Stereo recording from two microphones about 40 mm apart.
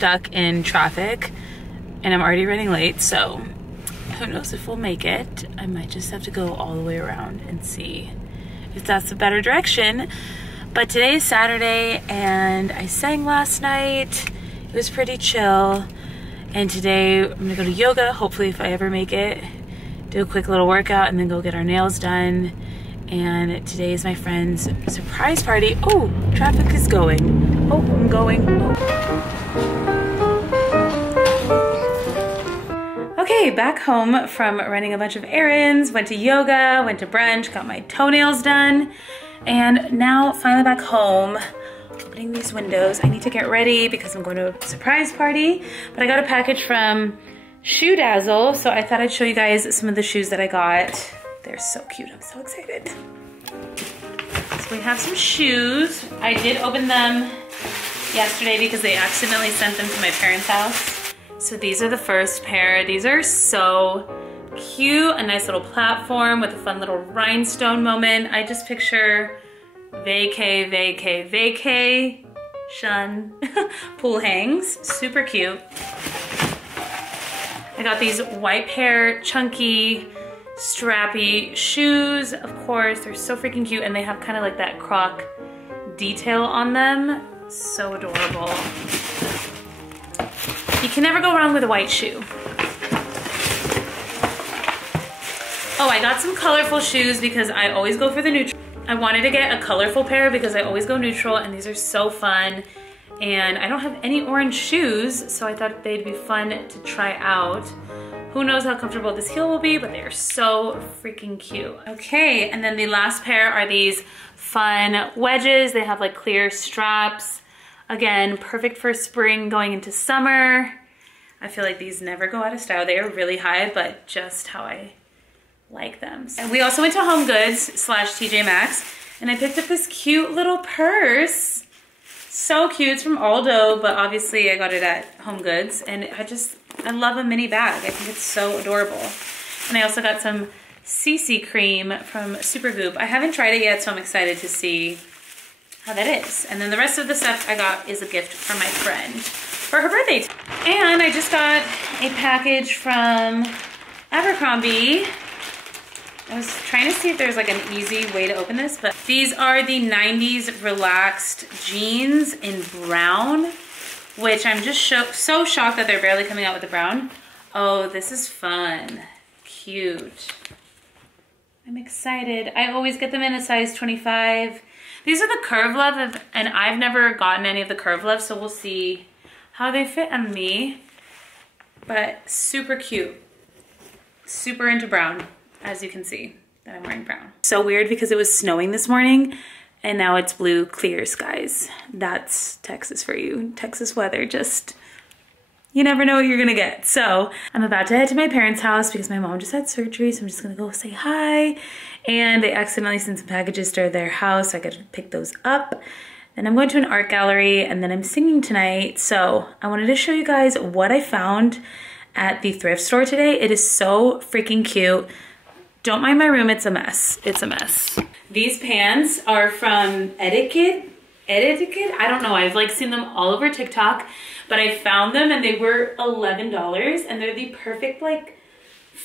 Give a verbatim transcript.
stuck in traffic and I'm already running late, so who knows if we'll make it. I might just have to go all the way around and see if that's a better direction. But today is Saturday and I sang last night. It was pretty chill. And today I'm gonna go to yoga, hopefully if I ever make it. Do a quick little workout and then go get our nails done. And today is my friend's surprise party. Oh, traffic is going. Oh, I'm going. Oh. Okay, back home from running a bunch of errands, went to yoga, went to brunch, got my toenails done. And now finally back home, opening these windows. I need to get ready because I'm going to a surprise party. But I got a package from Shoe Dazzle, so I thought I'd show you guys some of the shoes that I got. They're so cute, I'm so excited. So we have some shoes. I did open them yesterday because they accidentally sent them to my parents' house. So these are the first pair. These are so cute, a nice little platform with a fun little rhinestone moment. I just picture vacay, vacay, vacay, shun, pool hangs, super cute. I got these white pair, chunky, strappy shoes. Of course, they're so freaking cute and they have kind of like that croc detail on them. So adorable. You can never go wrong with a white shoe. Oh, I got some colorful shoes because I always go for the neutral. I wanted to get a colorful pair because I always go neutral and these are so fun. And I don't have any orange shoes, so I thought they'd be fun to try out. Who knows how comfortable this heel will be, but they are so freaking cute. Okay, and then the last pair are these fun wedges. They have like clear straps. Again, perfect for spring going into summer. I feel like these never go out of style. They are really high, but just how I like them. And we also went to Home Goods slash T J Maxx, and I picked up this cute little purse. So cute, it's from Aldo, but obviously I got it at Home Goods, and I just, I love a mini bag. I think it's so adorable. And I also got some C C cream from Supergoop. I haven't tried it yet, so I'm excited to see how that is. And then the rest of the stuff I got is a gift from my friend for her birthday. And I just got a package from Abercrombie. I was trying to see if there's like an easy way to open this, but these are the nineties relaxed jeans in brown, which I'm just so shocked that they're barely coming out with the brown. Oh, this is fun. Cute. I'm excited. I always get them in a size twenty-five. These are the Curve Love, and I've never gotten any of the Curve Love, so we'll see how they fit on me. But super cute. Super into brown. As you can see, that I'm wearing brown. So weird because it was snowing this morning and now it's blue, clear skies. That's Texas for you. Texas weather, just, you never know what you're gonna get. So I'm about to head to my parents' house because my mom just had surgery, so I'm just gonna go say hi. And they accidentally sent some packages to their house, so I gotta pick those up. Then I'm going to an art gallery and then I'm singing tonight. So I wanted to show you guys what I found at the thrift store today. It is so freaking cute. Don't mind my room, it's a mess. It's a mess. These pants are from Etiquette. Etiquette? I don't know, I've like seen them all over TikTok, but I found them and they were eleven dollars and they're the perfect like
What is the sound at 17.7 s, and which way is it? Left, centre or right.
Speech, centre.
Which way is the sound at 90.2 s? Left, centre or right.
Left.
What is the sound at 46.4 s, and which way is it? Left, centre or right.
A woman's voice, right.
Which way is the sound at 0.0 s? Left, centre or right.
Centre.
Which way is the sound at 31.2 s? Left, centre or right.
Right.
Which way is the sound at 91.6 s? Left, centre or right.
Centre.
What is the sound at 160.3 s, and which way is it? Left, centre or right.
A woman's voice, centre.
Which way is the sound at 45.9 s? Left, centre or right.
Centre.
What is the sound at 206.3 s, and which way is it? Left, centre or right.
Speech, centre.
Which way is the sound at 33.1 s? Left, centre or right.
Centre.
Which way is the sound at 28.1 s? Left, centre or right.
Centre.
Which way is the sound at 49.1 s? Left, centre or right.
Centre.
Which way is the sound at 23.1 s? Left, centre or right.
Centre.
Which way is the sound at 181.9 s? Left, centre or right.
Centre.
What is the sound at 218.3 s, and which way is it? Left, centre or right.
Speech, centre.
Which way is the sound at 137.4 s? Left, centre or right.
Centre.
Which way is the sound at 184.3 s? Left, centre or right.
Centre.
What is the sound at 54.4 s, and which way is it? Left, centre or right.
Speech, centre.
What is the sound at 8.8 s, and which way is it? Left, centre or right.
Speech, centre.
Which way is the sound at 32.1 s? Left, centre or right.
Left.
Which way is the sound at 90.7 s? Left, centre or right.
Centre.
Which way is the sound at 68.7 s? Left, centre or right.
Centre.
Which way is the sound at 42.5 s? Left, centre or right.
Centre.